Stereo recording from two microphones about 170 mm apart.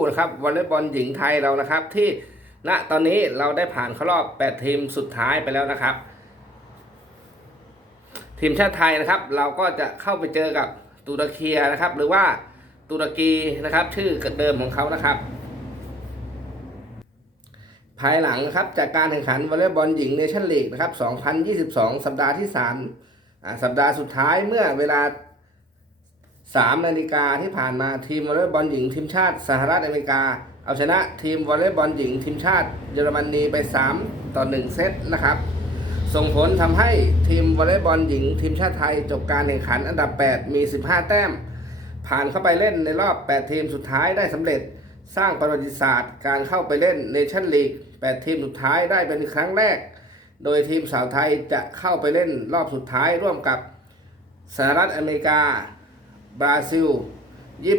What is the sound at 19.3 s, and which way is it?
Speech, 25° right (ahead or behind).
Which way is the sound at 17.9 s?
25° right (ahead or behind).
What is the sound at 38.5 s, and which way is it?
Speech, 25° right (ahead or behind).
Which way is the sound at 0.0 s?
10° right (ahead or behind).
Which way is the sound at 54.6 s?
20° right (ahead or behind).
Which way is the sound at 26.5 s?
30° right (ahead or behind).